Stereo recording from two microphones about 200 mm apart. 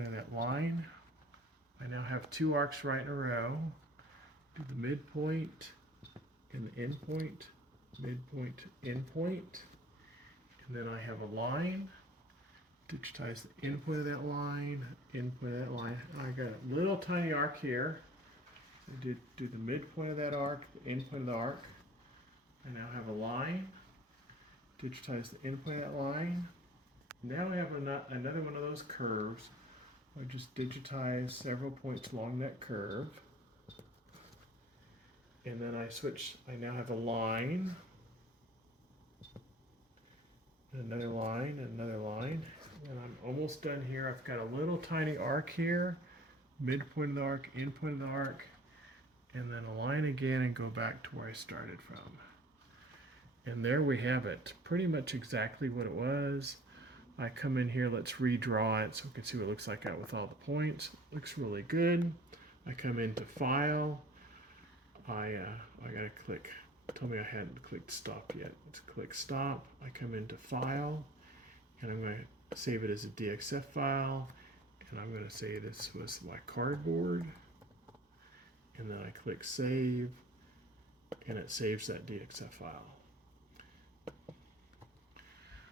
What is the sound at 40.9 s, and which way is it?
Speech, 30° right (ahead or behind).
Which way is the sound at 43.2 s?
40° right (ahead or behind).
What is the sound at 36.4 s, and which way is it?
Speech, 40° right (ahead or behind).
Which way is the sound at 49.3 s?
70° right (ahead or behind).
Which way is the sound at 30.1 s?
30° right (ahead or behind).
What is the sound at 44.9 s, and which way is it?
Speech, 50° right (ahead or behind).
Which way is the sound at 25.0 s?
35° right (ahead or behind).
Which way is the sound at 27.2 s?
45° right (ahead or behind).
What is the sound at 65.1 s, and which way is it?
Speech, 45° right (ahead or behind).